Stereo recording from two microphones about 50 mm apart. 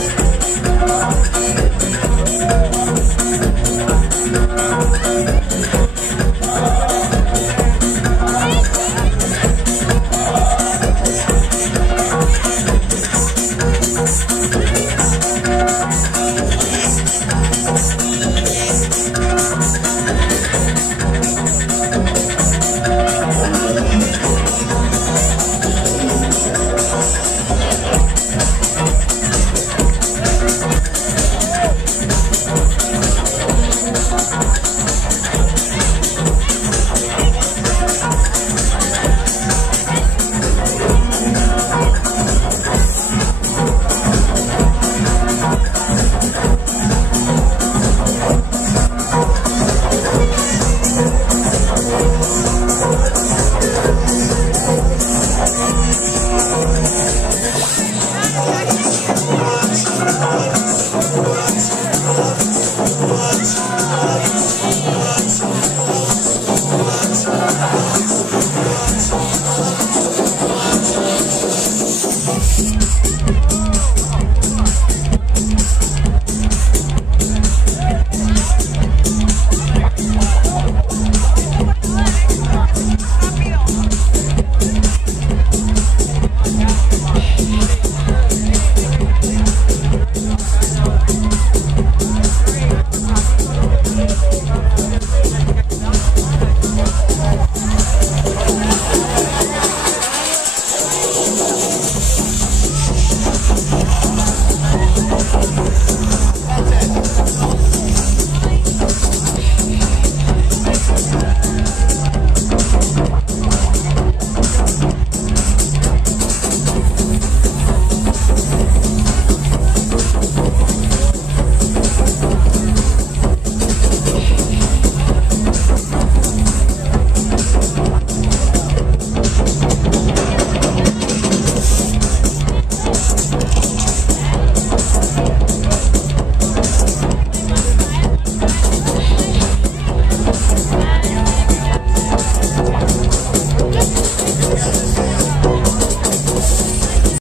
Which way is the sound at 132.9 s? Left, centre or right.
Centre.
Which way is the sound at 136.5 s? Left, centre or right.
Centre.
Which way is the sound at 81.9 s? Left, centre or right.
Centre.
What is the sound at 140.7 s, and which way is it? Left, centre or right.
Music, centre.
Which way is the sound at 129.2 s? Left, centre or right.
Centre.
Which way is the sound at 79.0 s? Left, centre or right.
Centre.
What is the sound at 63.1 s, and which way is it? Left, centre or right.
Music, centre.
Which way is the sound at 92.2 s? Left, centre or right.
Centre.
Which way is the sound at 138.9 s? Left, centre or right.
Centre.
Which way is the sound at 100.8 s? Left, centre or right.
Centre.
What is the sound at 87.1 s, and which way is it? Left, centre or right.
Music, centre.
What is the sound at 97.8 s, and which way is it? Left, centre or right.
Music, centre.